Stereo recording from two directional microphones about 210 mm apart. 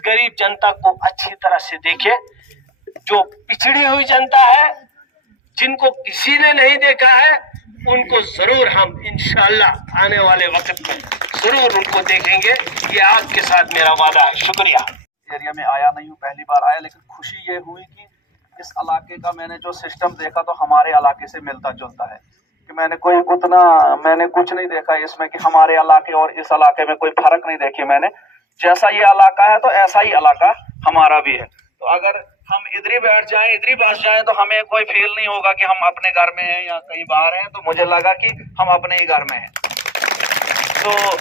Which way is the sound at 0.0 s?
35° right (ahead or behind).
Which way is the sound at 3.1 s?
10° left (ahead or behind).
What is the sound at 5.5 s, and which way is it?
A woman's voice, 45° left (ahead or behind).